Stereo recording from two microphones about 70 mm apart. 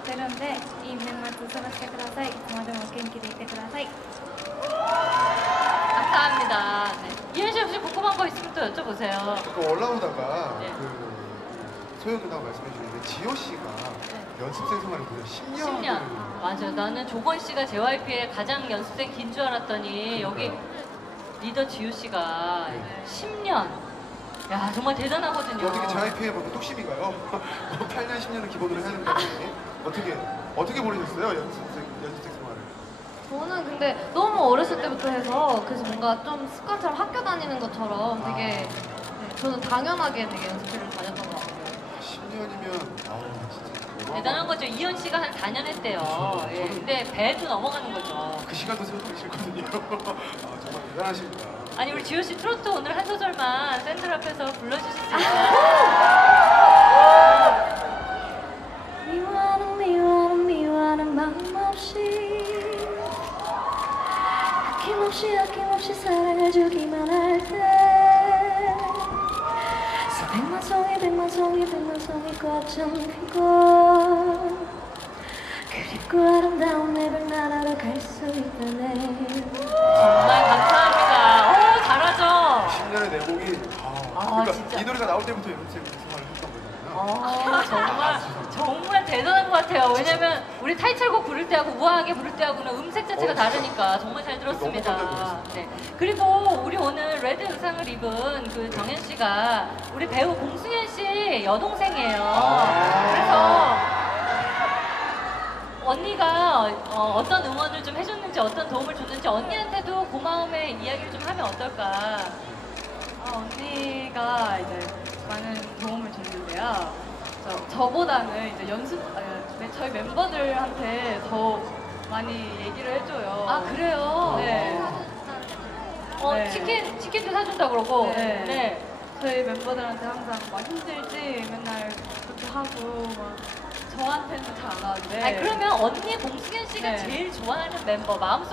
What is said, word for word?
ってるんで、いい年末過ごしてください。いつまでも元気でいてください。감사합니다. 네. 이현 씨 혹시 궁금한 거 있으면 또 여쭤보세요. 그 올라오다가 네. 그 소영 누나가 말씀해 주는데 지효 씨가 네. 연습생 생활을 무려 십 년. 십 년. 맞아요. 나는 조건 씨가 제이와이피에 가장 연습생 긴 줄 알았더니 그러니까요. 여기 리더 지효 씨가 네. 십 년. 야 정말 대단하거든요. 어떻게 제이와이피에 뭐 뚝심인가요? 뭐 팔 년, 십 년을 기본으로 해야 된다니 어떻게 어떻게 보내셨어요 연습생 연습생 생활을? 저는 근데 너무 어렸을 때부터 해서 그래서 뭔가 좀 습관처럼 학교 다니는 것처럼 되게 네, 저는 당연하게 되게 연습실을 다녔던 것 같아요. 십 년이면 아우 진짜 대단한 거죠. 이현 씨가 한 사 년 했대요. 예, 근데 배도 넘어가는 거죠. 그 시간도 생각하기 싫거든요. 아, 정말 대단하십니다. 아니 우리 지효 씨 트로트 오늘 한 소절만 샌들 앞에서 불러주실 수 있어요? 미워하는 미워하는 미워하는 마음 없이 아낌없이 아낌없이 사랑을 주기만 할 때 수백만 송이 백만 송이 백만 송이 꽃처럼 피고 그립고 아름다운 내 별나라로 갈 수 있다네. 정말 감사합니다. 오 잘하죠. 십 년의 내공이 아, 아 그러니까 진짜 이 노래가 나올 때부터 연습생 생활을 했던 거잖아요. 아 정말 정말 대단한 것 같아요. 왜냐면 우리 타이틀곡 부를 때하고 우아하게 부를 때하고는 음색 자체가 어, 다르니까 정말 잘 들었습니다. 네. 그리고 우리 오늘 레드 의상을 입은 그 정현 씨가 우리 배우 공승현 씨 여동생이에요. 아 그래서 언니가 어, 어떤 응원을 좀 해줬는지 어떤 도움을 줬는지 언니한테도 고마움의 이야기를 좀 하면 어떨까? 아, 언니가 이제 많은 도움을 줬는데요. 저, 저보다는 이제 연습, 아니, 저희 멤버들한테 더 많이 얘기를 해줘요. 아 그래요? 네. 어 네. 치킨 치킨도 사준다 그러고. 네. 네. 저희 멤버들한테 항상 막 힘들지 맨날 그렇게 하고 막 저한테는 잘 안 하는데. 아 그러면 언니 공승현 씨가 네. 제일 좋아하는 멤버 마음속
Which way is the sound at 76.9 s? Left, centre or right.
Centre.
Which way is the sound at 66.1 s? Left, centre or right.
Centre.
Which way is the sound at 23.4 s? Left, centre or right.
Centre.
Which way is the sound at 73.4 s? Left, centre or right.
Left.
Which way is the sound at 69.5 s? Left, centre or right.
Centre.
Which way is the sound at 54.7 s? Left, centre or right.
Centre.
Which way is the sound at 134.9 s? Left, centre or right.
Centre.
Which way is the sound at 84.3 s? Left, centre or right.
Centre.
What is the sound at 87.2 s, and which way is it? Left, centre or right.
Speech, centre.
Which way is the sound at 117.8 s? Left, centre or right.
Centre.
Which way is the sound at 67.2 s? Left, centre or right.
Centre.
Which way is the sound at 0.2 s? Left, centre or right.
Centre.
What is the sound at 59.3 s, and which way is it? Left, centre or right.
Music, centre.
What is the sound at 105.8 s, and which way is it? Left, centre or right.
Speech, centre.